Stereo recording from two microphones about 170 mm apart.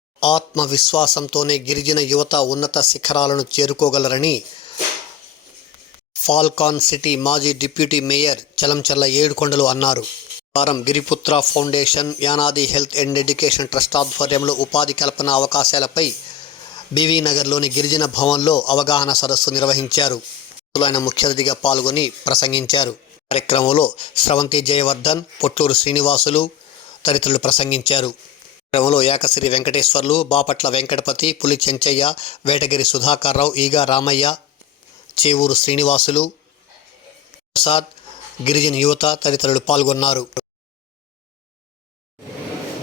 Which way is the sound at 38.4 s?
30° left (ahead or behind).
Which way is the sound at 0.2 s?
30° left (ahead or behind).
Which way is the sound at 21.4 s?
30° left (ahead or behind).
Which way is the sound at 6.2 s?
30° left (ahead or behind).